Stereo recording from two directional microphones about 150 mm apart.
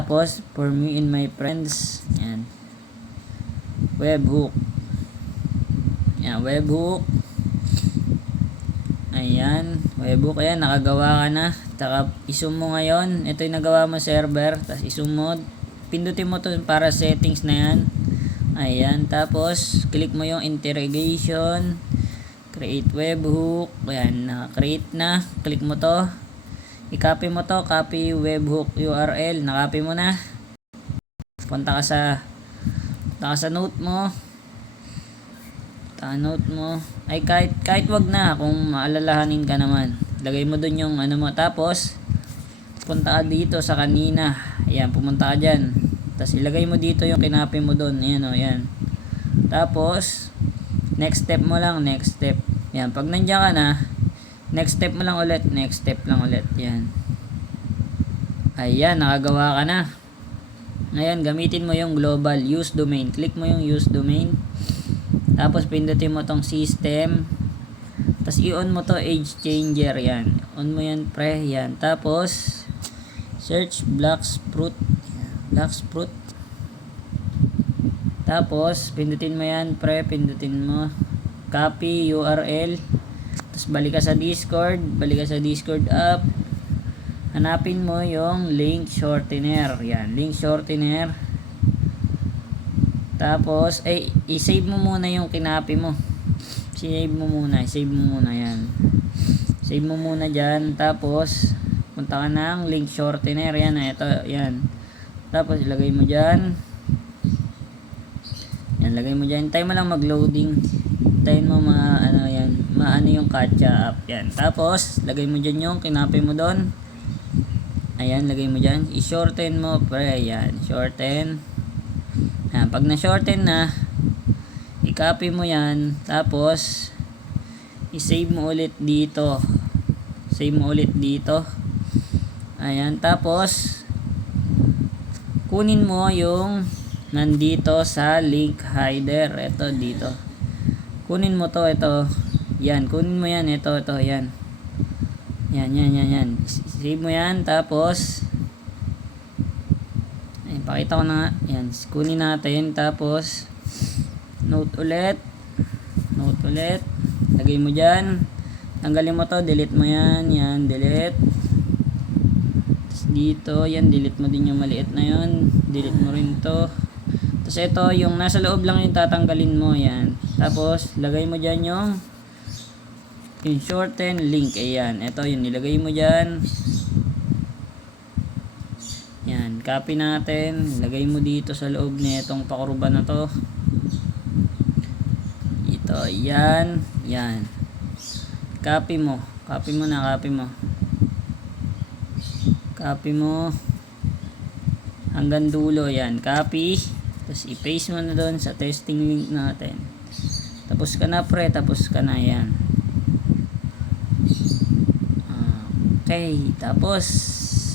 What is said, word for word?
Tapos, for me and my friends, yan. Webhook. Yan, webhook. Ayan, webhook. Ayan, nakagawa ka na. Taka, isum mo ngayon. Ito yung nagawa mo server. Tapos isum mo. Pindutin mo to para settings na yan. Ayan, tapos click mo yung interrogation. Create webhook. Ayan, naka-create na. Click mo to. I-copy mo to. Copy webhook U R L. Na-copy mo na. Punta ka sa punta ka sa note mo. Punta ka note mo. Ay, kahit, kahit wag na. Kung maalalahanin ka naman. Lagay mo dun yung ano mo. Tapos, punta ka dito sa kanina. Ayan, pumunta ka dyan. Tapos, ilagay mo dito yung kinapi mo dun. Ayan o, ayan. Tapos, next step mo lang. Next step. Ayan, pag nandiyan ka na, next step mo lang ulit. Next step lang ulit. Ayan. Ayan, nakagawa ka na. Ngayon, gamitin mo yung global use domain. Click mo yung use domain. Tapos, pindutin mo tong system. Tapos, i-on mo to age changer. Yan. On mo yan, pre. Yan. Tapos, search Bloxfruit. Bloxfruit. Tapos, pindutin mo yan, pre. Pindutin mo. Copy U R L. Tapos, balik ka sa Discord. Balik ka sa Discord app. Hanapin mo yung link shortener. Yan. Link shortener. Tapos, ay, i-save mo muna yung kinapi mo. Save mo muna, save mo muna yan. Save mo muna dyan. Tapos, punta ka ng link shortener. Yan, ito, yan. Tapos, ilagay mo dyan. Yan, lagay mo dyan. Hintayin mo lang mag-loading. Hintayin mo ma, ano yan, maano yung Katya app. Yan. Tapos, lagay mo dyan yung kinapi mo doon. Ayan, lagay mo dyan. I-shorten mo, pre. Yan, shorten. Yan, pag na-shorten na, i-copy mo yan, tapos i-save mo ulit dito. Save mo ulit dito. Ayan, tapos kunin mo yung nandito sa link header. Ito dito. Kunin mo to, ito. Yan, kunin mo yan, ito, ito, yan. Yan, yan, yan, yan. Save mo yan, tapos ayun, pakita ko na nga. Yan, kunin natin, tapos note ulit. Note ulit. Lagay mo dyan. Tanggalin mo to. Delete mo yan. Yan. Delete. Tapos dito. Yan. Delete mo din yung maliit na yun. Delete mo rin to. Tapos ito. Yung nasa loob lang yung tatanggalin mo. Yan. Tapos lagay mo dyan yung yung shorten link. Ayan. Ito yung nilagay mo dyan. Yan. Copy natin. Lagay mo dito sa loob na itong pakuruban na to. Ito, yan, yan. Copy mo. Copy mo na, copy mo. Copy mo. Hanggang dulo, yan. Copy. Tapos i-paste mo na doon sa testing link natin. Tapos ka na, pre. Tapos ka na, yan. Okay. Tapos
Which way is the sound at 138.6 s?
15° right (ahead or behind).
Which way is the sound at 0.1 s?
15° right (ahead or behind).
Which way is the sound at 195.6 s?
Centre (ahead or behind).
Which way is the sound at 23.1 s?
5° right (ahead or behind).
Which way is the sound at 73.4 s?
30° right (ahead or behind).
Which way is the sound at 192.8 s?
10° right (ahead or behind).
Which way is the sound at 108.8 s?
15° right (ahead or behind).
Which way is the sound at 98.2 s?
15° right (ahead or behind).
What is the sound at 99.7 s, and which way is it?
Speech, 15° right (ahead or behind).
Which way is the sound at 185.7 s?
10° right (ahead or behind).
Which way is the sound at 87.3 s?
15° right (ahead or behind).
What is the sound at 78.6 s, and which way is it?
Speech, 15° right (ahead or behind).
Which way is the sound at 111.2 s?
15° right (ahead or behind).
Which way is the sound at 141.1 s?
10° right (ahead or behind).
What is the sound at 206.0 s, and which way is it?
Speech, 15° right (ahead or behind).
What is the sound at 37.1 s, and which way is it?
Speech, 10° right (ahead or behind).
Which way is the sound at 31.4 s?
15° right (ahead or behind).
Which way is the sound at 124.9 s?
10° right (ahead or behind).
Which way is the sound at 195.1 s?
15° right (ahead or behind).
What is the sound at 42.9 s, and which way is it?
Speech, 15° right (ahead or behind).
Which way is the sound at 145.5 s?
10° right (ahead or behind).